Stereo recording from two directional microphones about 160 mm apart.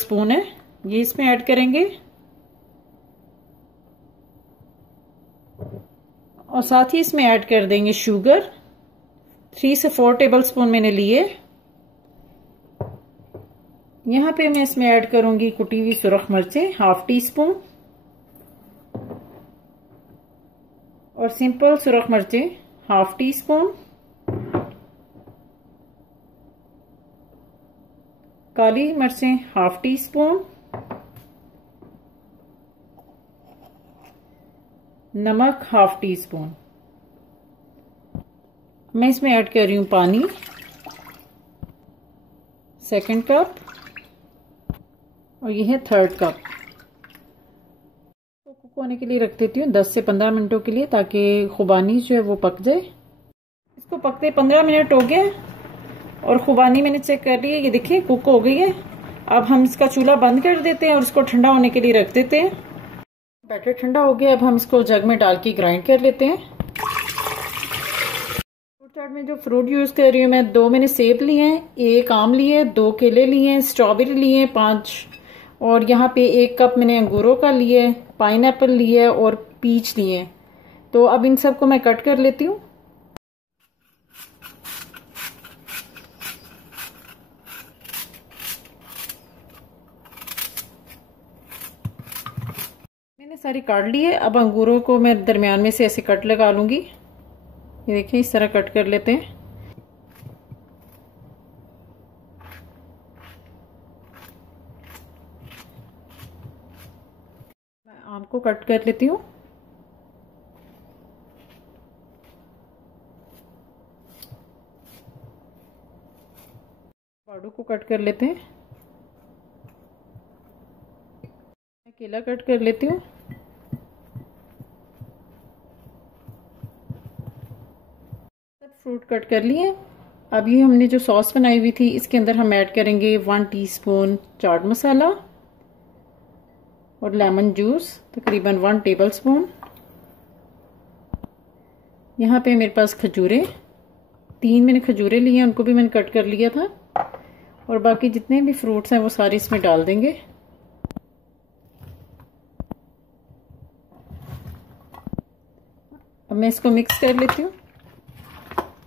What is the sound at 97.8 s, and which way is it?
A woman's voice, 55° left (ahead or behind).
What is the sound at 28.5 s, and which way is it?
Speech, 50° right (ahead or behind).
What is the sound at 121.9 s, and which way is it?
Speech, 50° left (ahead or behind).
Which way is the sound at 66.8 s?
15° right (ahead or behind).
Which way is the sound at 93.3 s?
55° left (ahead or behind).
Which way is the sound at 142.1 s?
50° left (ahead or behind).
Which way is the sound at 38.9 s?
40° right (ahead or behind).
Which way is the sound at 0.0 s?
40° right (ahead or behind).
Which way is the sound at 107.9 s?
50° left (ahead or behind).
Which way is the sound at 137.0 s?
55° left (ahead or behind).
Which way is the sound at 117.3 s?
55° left (ahead or behind).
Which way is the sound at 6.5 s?
35° right (ahead or behind).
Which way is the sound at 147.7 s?
50° left (ahead or behind).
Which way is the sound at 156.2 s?
55° left (ahead or behind).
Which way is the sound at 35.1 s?
50° right (ahead or behind).